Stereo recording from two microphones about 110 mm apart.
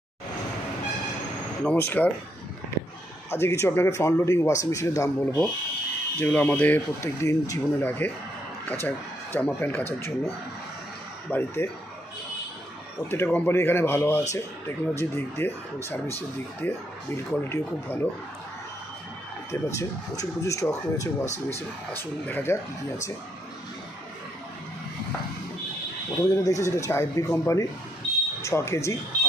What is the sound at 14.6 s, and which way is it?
Speech, 25° left (ahead or behind).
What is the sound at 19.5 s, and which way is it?
Speech, 25° left (ahead or behind).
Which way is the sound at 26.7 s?
25° left (ahead or behind).